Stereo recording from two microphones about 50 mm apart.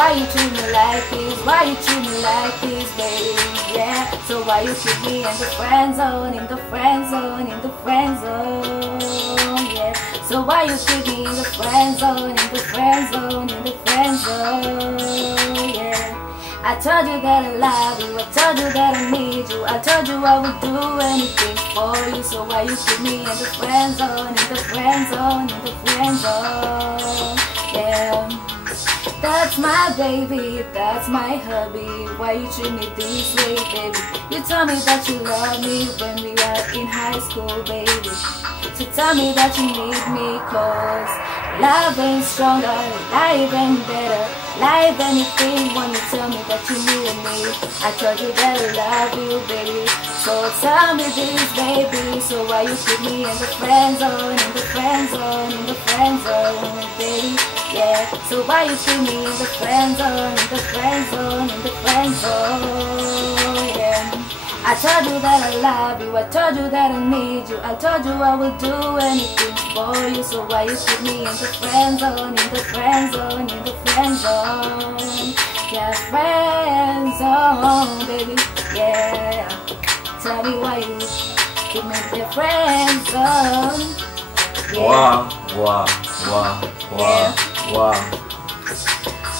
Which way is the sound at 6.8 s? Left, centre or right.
Centre.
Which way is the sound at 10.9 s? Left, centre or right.
Centre.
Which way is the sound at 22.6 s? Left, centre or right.
Centre.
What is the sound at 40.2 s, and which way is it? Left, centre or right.
Music, centre.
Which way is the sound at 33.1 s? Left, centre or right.
Centre.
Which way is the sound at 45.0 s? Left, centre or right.
Centre.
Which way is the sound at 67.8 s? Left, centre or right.
Centre.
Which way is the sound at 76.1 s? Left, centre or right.
Centre.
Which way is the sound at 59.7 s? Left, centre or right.
Centre.